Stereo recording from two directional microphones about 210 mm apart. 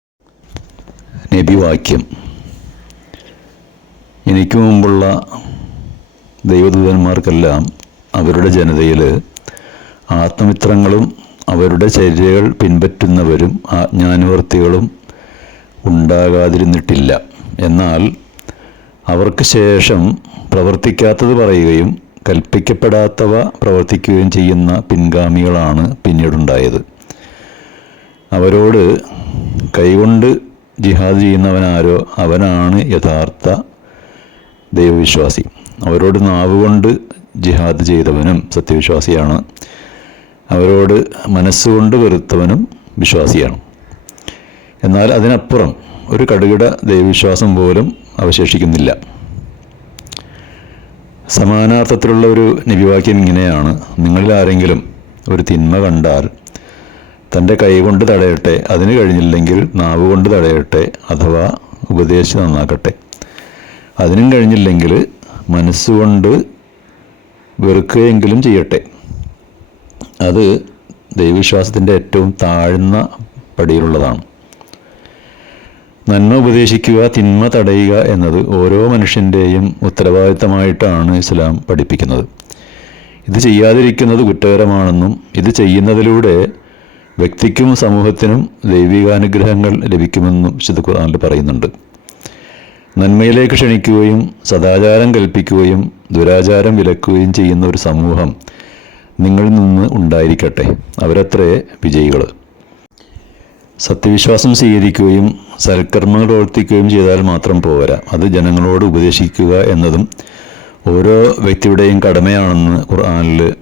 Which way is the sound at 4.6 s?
30° left (ahead or behind).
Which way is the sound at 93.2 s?
40° left (ahead or behind).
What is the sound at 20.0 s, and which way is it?
A man's voice, 30° left (ahead or behind).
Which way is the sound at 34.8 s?
40° left (ahead or behind).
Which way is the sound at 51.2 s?
45° left (ahead or behind).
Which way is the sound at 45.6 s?
40° left (ahead or behind).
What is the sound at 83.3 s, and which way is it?
Speech, 45° left (ahead or behind).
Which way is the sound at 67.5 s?
40° left (ahead or behind).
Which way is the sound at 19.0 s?
45° left (ahead or behind).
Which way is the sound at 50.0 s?
45° left (ahead or behind).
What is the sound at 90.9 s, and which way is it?
Speech, 40° left (ahead or behind).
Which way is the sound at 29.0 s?
30° left (ahead or behind).